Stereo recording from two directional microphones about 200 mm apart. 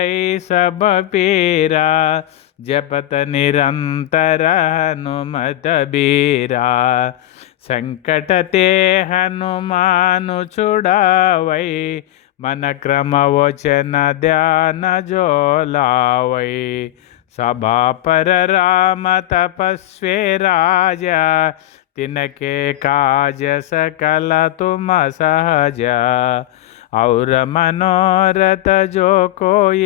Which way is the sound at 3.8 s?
20° left (ahead or behind).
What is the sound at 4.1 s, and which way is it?
Mantra, 35° left (ahead or behind).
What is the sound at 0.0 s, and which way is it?
Mantra, 30° left (ahead or behind).